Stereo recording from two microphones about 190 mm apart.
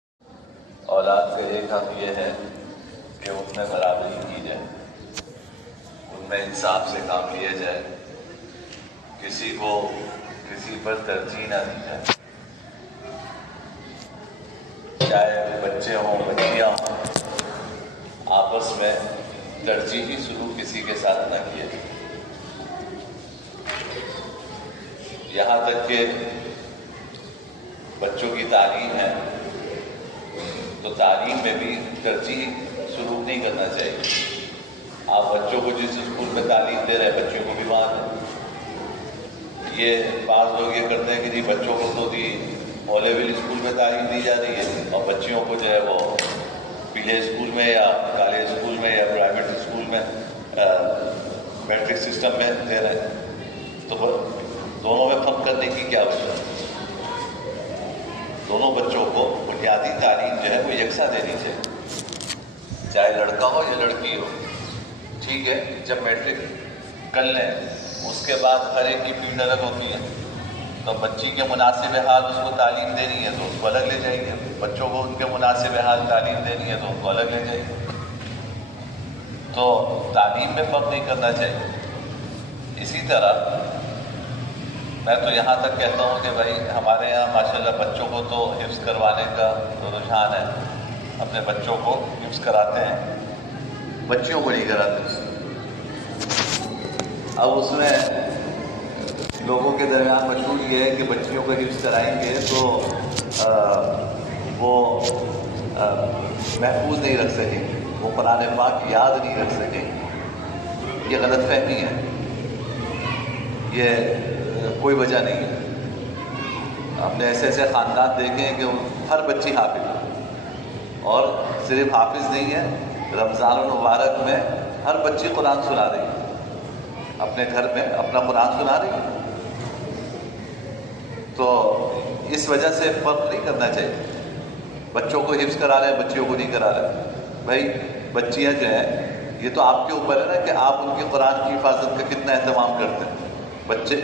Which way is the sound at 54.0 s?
40° right (ahead or behind).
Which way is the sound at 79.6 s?
30° right (ahead or behind).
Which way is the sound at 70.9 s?
30° right (ahead or behind).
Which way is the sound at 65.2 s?
25° right (ahead or behind).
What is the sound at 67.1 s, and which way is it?
A man's voice, 40° right (ahead or behind).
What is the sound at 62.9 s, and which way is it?
A man's voice, 30° right (ahead or behind).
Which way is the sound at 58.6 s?
40° right (ahead or behind).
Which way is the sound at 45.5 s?
40° right (ahead or behind).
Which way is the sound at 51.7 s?
40° right (ahead or behind).